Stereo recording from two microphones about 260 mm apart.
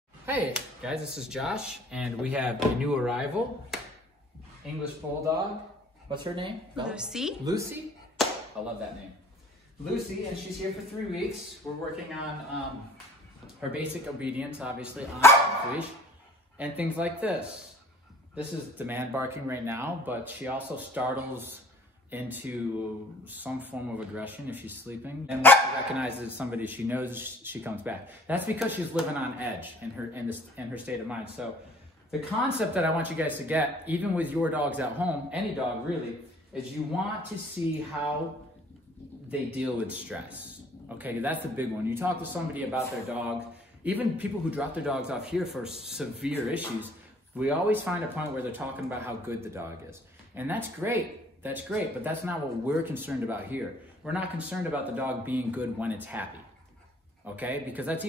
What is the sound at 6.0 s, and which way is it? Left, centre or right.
Speech, centre.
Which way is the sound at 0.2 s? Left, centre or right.
Centre.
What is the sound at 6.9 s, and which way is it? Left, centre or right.
Speech, centre.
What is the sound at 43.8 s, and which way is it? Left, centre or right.
Speech, centre.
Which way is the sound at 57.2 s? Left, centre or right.
Centre.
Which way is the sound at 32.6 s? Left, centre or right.
Centre.